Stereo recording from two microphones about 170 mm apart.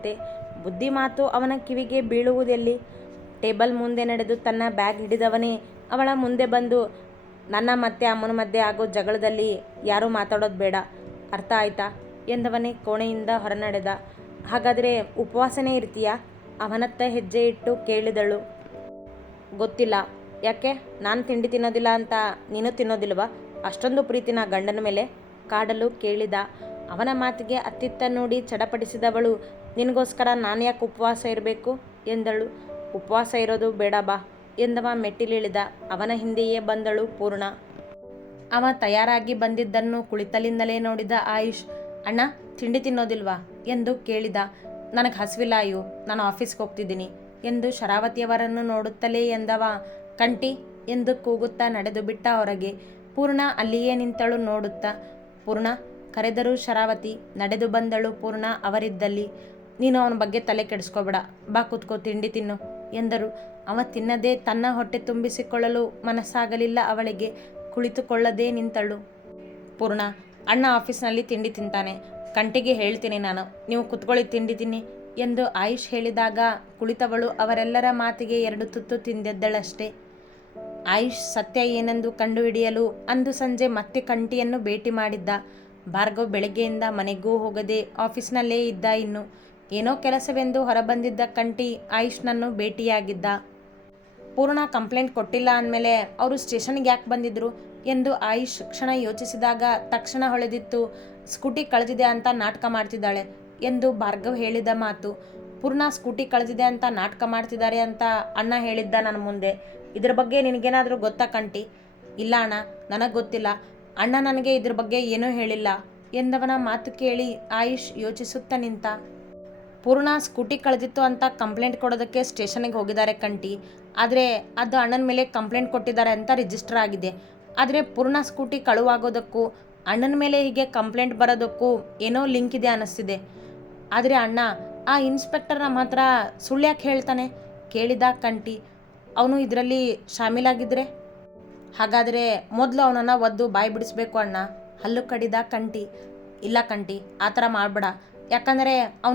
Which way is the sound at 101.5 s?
Centre (ahead or behind).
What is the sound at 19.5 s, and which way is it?
A woman's voice, 10° left (ahead or behind).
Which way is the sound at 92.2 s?
20° left (ahead or behind).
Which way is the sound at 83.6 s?
20° left (ahead or behind).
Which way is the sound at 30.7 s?
10° left (ahead or behind).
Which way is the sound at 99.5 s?
20° left (ahead or behind).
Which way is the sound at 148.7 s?
5° right (ahead or behind).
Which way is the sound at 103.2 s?
Centre (ahead or behind).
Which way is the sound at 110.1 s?
10° right (ahead or behind).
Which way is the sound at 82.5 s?
5° right (ahead or behind).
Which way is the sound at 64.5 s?
15° left (ahead or behind).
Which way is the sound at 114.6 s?
Centre (ahead or behind).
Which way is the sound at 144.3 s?
Centre (ahead or behind).